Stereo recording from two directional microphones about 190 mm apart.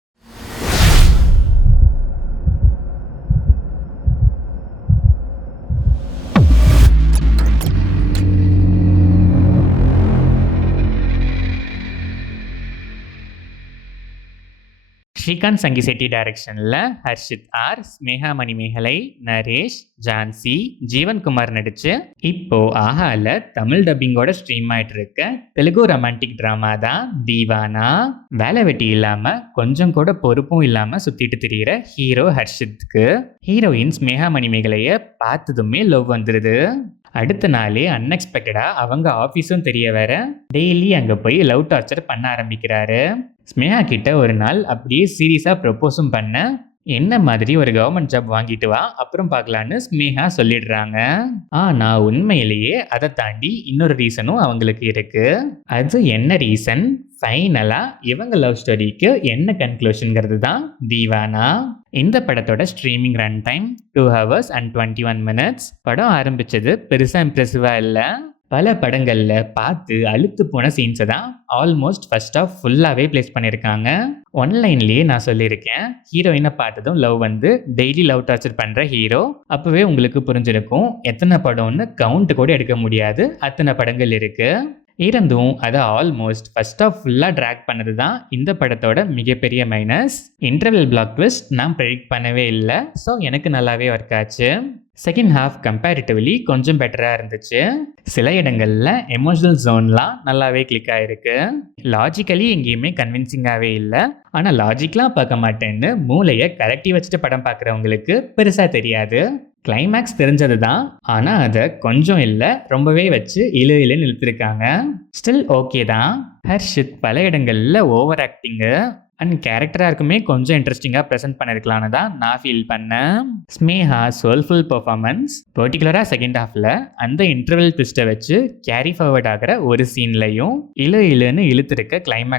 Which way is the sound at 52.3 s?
50° left (ahead or behind).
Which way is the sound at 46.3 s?
50° left (ahead or behind).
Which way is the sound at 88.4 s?
45° left (ahead or behind).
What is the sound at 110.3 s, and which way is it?
Speech, 45° left (ahead or behind).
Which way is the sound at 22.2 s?
45° left (ahead or behind).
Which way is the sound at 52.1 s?
30° left (ahead or behind).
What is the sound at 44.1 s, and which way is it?
Speech, 40° left (ahead or behind).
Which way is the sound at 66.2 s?
45° left (ahead or behind).